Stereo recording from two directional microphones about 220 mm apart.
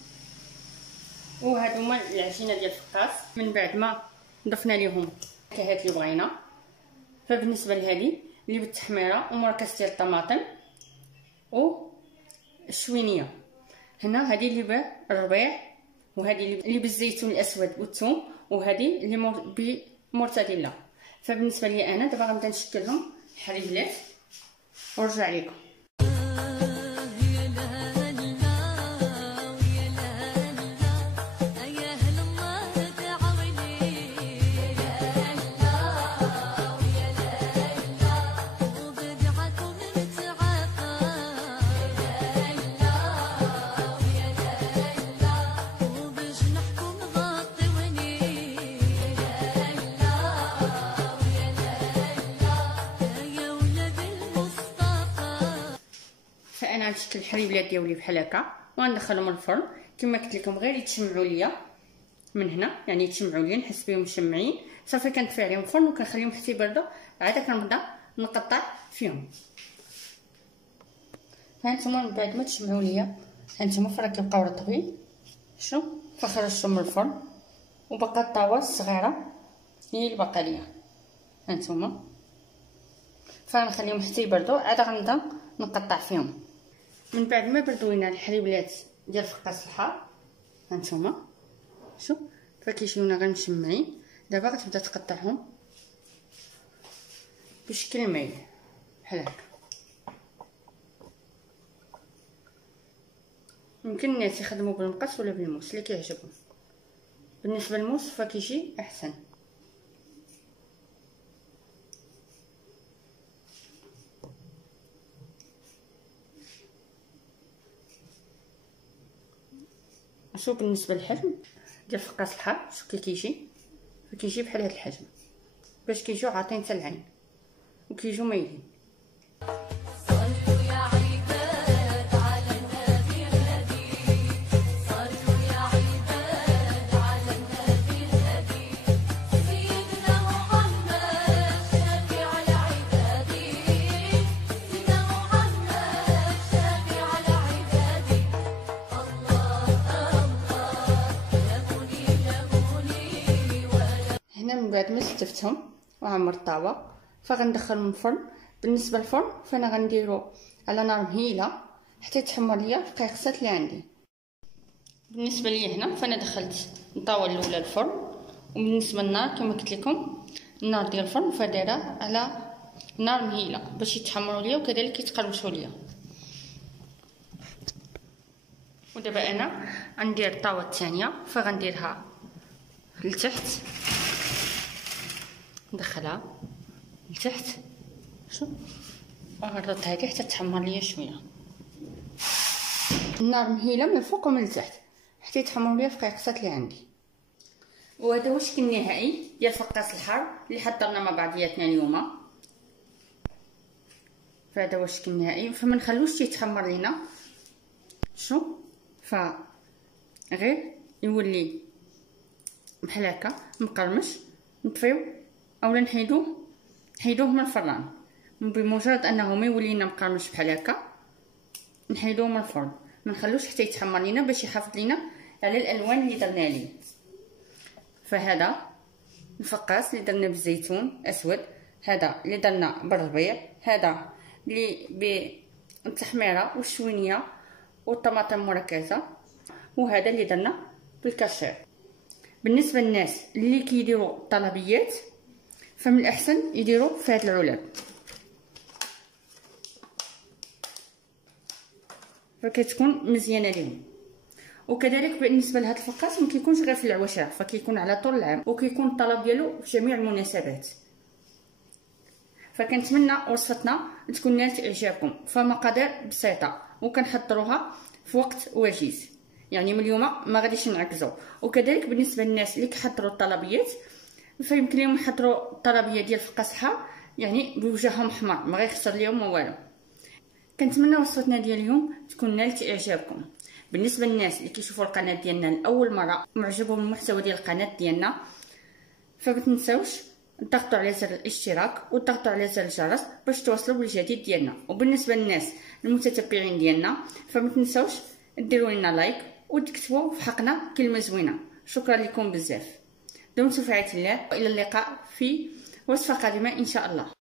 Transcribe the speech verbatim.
وهادو هما العجينه ديال الفقاس من بعد ما ضفنا ليهم النكهات اللي بغينا. فبالنسبه لهذه اللي بالتحميره ومركز ديال الطماطم والشوينيه، هنا هذه اللي بالربيع، وهذه اللي بالزيتون الاسود والثوم، وهذه اللي بمورتاديلا. فبالنسبه لي انا دابا غنبدا نشكلهم حريلات ونرجع لكم. فانا غنشكل الحريبلات ديالي بحال هكا وغندخلهم الفرن كما قلت لكم، غير يتشمعوا ليا من هنا، يعني يتشمعوا ليا نحس بهم مشمعين، صافي كنطفي عليهم الفرن وكنخليهم حتى يبردوا، عاد كنبدا نقطع فيهم. هانتوما من بعد ما تشمعوا ليا هانتوما فرا كيبقاو رطبين، شوف فخرجتهم من الفرن وبقى الطاوه الصغيره هي اللي باقا ليا هانتوما، فغنخليهم حتى يبردوا عاد غنبدا نقطع فيهم. من بعد ما بردوا لينا الحريبلات ديال الفقاس الحار هانتوما شوف فكيجيونا غير مشمعين، دابا غتبدا تقطعهم بشكل مايل بحال هكا. يمكن الناس يخدموا بالمقص ولا بالموس اللي كيعجبهم، بالنسبه للموس فكيجي احسن. شوف بالنسبه للحجم ديال الفقاس الحار شوف كي كيجي، فكيجي بحال هذا الحجم باش كيجيو عاطين حتى العين وكيجيو مايلين. من بعد ما ستفتهم وعمر الطاوه فغندخلهم الفرن. بالنسبه للفرن فانا غنديرو على نار مهيله حتى يتحمر ليا القيقسات اللي عندي. بالنسبه لي هنا فانا دخلت الطاوله الاولى الفرن. وبالنسبه للنار كما قلت لكم النار ديال الفرن فدايره على نار مهيله باش يتحمروا ليا وكذلك يتقرمشوا ليا. ودابا انا غندير الطاوه الثانيه فغنديرها لتحت، ندخلها لتحت شوف وغنردها هذه حتى تحمر ليا شويه. النار مهيله من الفوق ومن التحت حتى يتحمروا ليا الفقيقسات اللي عندي. وهذا هو الشكل النهائي ديال فقاص الحار اللي حضرنا مع بعضياتنا اليوم. فهذا هو الشكل النهائي، فما نخلوش يتحمر لينا شو فغير يولي بحال هكا مقرمش نطفيو اولا نحيدوه نحيدوه من الفران. بمجرد انه ما يولي لنا مقرمش بحال هكا نحيدوه من الفرن، ما نخلوش حتى يتحمر لينا باش يحافظ لينا على الالوان اللي درنا ليه. فهذا الفقاص اللي درنا بالزيتون اسود، هذا اللي درنا بالربيع، هذا اللي بالتحميره والشوينيه والطماطم المركزه، وهذا اللي درنا بالكاشير. بالنسبه للناس اللي كيديروا طلبيات فمن الاحسن يديروا في هذا العلب. فكتكون مزيانه ليهم. وكذلك بالنسبه لهذا الفقاص ما كيكونش غير في العواشر، فكيكون على طول العام وكيكون الطلب ديالو في جميع المناسبات. فكنتمنى وصفتنا تكون نالت اعجابكم. فمقادير بسيطه وكنحضروها في وقت وجيز، يعني من اليوم ما غاديش نعكزوا. وكذلك بالنسبه للناس اللي كيحضروا الطلبيات فيمكن لهم يحضروا الطلبيه ديال فقاص الحار يعني بوجههم احمر ما غيخسر ليهم ما والو. كنتمنى وصفتنا ديال اليوم تكون نالت اعجابكم. بالنسبه للناس اللي كيشوفوا القناه ديالنا لاول مره ومعجبهم المحتوى ديال القناه ديالنا فمتنساوش تضغطوا على زر الاشتراك وتضغطوا على زر الجرس باش توصلوا بالجديد ديالنا. وبالنسبه للناس المتتبعين ديالنا فمتنساوش ديروا لنا لايك وتكتبوا في حقنا كلمه زوينه. شكرا لكم بزاف. دمتم في رعايه الله والى اللقاء في وصفه قادمه ان شاء الله.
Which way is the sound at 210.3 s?
55° right (ahead or behind).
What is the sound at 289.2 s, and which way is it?
A woman's voice, 55° right (ahead or behind).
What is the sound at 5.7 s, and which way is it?
Speech, 60° right (ahead or behind).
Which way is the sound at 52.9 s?
Centre (ahead or behind).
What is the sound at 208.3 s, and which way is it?
Speech, 50° right (ahead or behind).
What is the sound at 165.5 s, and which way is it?
A woman's voice, 5° left (ahead or behind).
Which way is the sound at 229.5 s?
50° right (ahead or behind).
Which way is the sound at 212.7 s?
55° right (ahead or behind).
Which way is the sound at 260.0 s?
45° right (ahead or behind).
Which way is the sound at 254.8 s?
55° right (ahead or behind).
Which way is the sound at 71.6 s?
15° left (ahead or behind).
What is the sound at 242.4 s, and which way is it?
Speech, 40° right (ahead or behind).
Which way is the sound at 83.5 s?
10° left (ahead or behind).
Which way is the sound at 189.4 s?
5° left (ahead or behind).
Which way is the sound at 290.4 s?
55° right (ahead or behind).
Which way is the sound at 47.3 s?
Centre (ahead or behind).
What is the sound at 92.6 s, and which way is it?
Speech, 50° right (ahead or behind).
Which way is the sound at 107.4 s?
Centre (ahead or behind).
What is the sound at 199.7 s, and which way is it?
Speech, 50° right (ahead or behind).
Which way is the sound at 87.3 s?
40° right (ahead or behind).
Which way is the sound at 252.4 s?
45° right (ahead or behind).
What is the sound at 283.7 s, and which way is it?
A woman's voice, 55° right (ahead or behind).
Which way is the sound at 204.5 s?
50° right (ahead or behind).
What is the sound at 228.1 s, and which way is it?
Speech, 50° right (ahead or behind).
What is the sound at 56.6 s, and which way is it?
Speech, 50° left (ahead or behind).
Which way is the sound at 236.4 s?
45° right (ahead or behind).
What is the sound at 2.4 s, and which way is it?
Speech, 65° right (ahead or behind).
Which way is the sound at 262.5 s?
50° right (ahead or behind).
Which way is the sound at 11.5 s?
60° right (ahead or behind).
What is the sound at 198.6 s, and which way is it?
A woman's voice, 35° right (ahead or behind).